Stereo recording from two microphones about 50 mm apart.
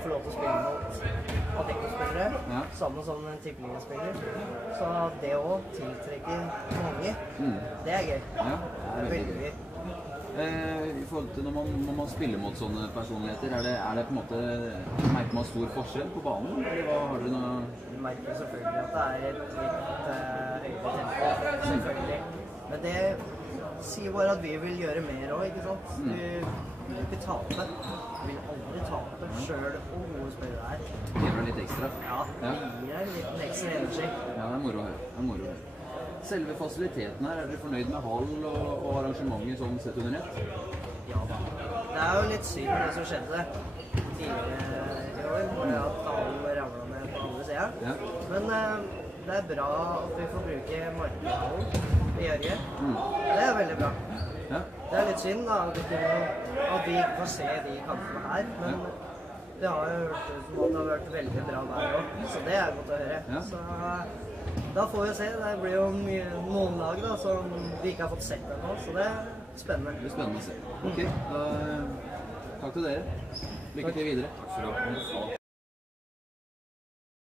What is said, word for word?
Få lov til å spille mot Adecco-spillere, ja. Sammen som en tippeligaspiller. Så det å tiltrekke mange, mm. det er gøy. Ja, det er veldig gøy. Eh, I forhold til når man, når man spiller mot sånne personligheter, er det, er det på en måte, merker man stor forskjell på banen? Eller hva har dere noe? Du merker selvfølgelig at det er et litt uh, høyere tempo, selvfølgelig. Men det sier bare at vi vil gjøre mer også, ikke sant? Du vil ikke tape. Du vil aldri tape, selv hvor gode spillere er. Gir deg litt ekstra? Ja, det gir deg litt ekstra energi. Ja, det er moro å høre. Det er moro å høre. Selve fasiliteten her, er dere fornøyd med hall og, og arrangementer sånn sett under ett? Ja da. Det er jo litt synd det som skjedde tidligere i år, hvor jeg at hallen ramlet ned på andre siden. Ja. Men uh, det er bra at vi får bruke markedshallen i Jørge. Mm. Det er veldig bra. Ja. Det er litt synd da, at vi ikke får se de kampene her, men ja. Det har jo hørt ut som at det har vært veldig bra der også, så det er godt å høre. Ja. Så da får vi se, det blir jo mye, noen lag da, som vi ikke har fått sett ennå, så det er spennende. Det blir spennende å se. Ok, da, takk til dere. Lykke til videre.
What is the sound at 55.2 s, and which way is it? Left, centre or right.
Speech, right.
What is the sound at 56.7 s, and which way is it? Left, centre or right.
Speech, right.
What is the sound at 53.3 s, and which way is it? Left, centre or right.
Speech, right.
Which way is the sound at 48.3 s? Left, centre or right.
Right.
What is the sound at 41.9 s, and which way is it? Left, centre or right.
Speech, right.